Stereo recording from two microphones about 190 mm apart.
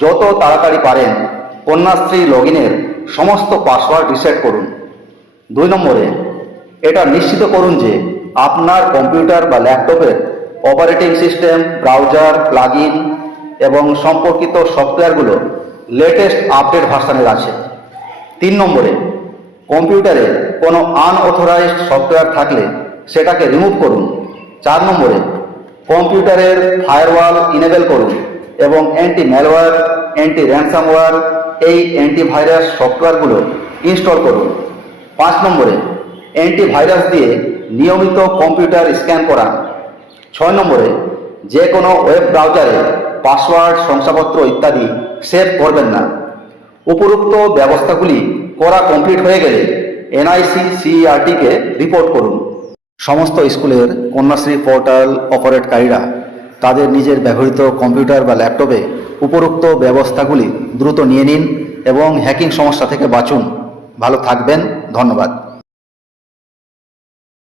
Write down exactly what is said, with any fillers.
যত তাড়াতাড়ি পারেন কন্যাশ্রী লগ ইনের সমস্ত পাসওয়ার্ড রিসেট করুন। দুই নম্বরে, এটা নিশ্চিত করুন যে আপনার কম্পিউটার বা ল্যাপটপের অপারেটিং সিস্টেম, ব্রাউজার, প্লাগইন এবং সম্পর্কিত সফটওয়্যারগুলো লেটেস্ট আপডেট ভার্সনের আছে। তিন নম্বরে, কম্পিউটারে কোনো আনঅথরাইজড সফটওয়্যার থাকলে সেটাকে রিমুভ করুন। চার নম্বরে, কম্পিউটারের ফায়ারওয়াল ইনেবল করুন এবং অ্যান্টি ম্যালওয়্যার, অ্যান্টি র্যানসামওয়্যার এই অ্যান্টিভাইরাস সফটওয়্যারগুলো ইনস্টল করুন। পাঁচ নম্বরে, অ্যান্টিভাইরাস দিয়ে নিয়মিত কম্পিউটার স্ক্যান করান। ছয় নম্বরে, যে কোনো ওয়েব ব্রাউজারে পাসওয়ার্ড, শংসাপত্র ইত্যাদি সেভ করবেন না। উপরোক্ত ব্যবস্থাগুলি করা কমপ্লিট হয়ে গেলে এনআইসি সিইআরটিকে রিপোর্ট করুন। সমস্ত স্কুলের কন্যাশ্রী পোর্টাল অপারেটকারীরা তাদের নিজের ব্যবহৃত কম্পিউটার বা ল্যাপটপে উপরোক্ত ব্যবস্থাগুলি দ্রুত নিয়ে নিন এবং হ্যাকিং সমস্যা থেকে বাঁচুন। ভালো থাকবেন। ধন্যবাদ।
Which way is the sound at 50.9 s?
10° right (ahead or behind).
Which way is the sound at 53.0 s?
Centre (ahead or behind).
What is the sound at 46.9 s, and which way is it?
A man's voice, 15° right (ahead or behind).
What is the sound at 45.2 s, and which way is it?
A man's voice, 10° right (ahead or behind).